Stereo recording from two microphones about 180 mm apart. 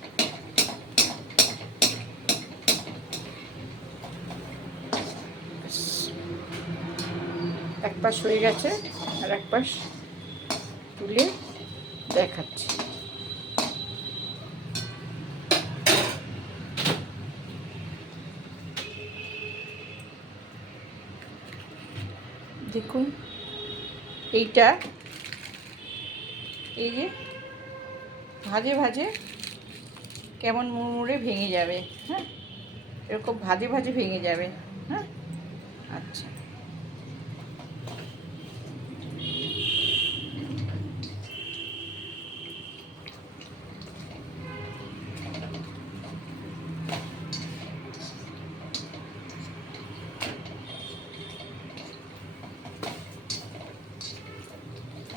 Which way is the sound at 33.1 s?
15° right (ahead or behind).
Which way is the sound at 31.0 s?
15° right (ahead or behind).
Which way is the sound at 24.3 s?
15° right (ahead or behind).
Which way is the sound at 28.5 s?
20° right (ahead or behind).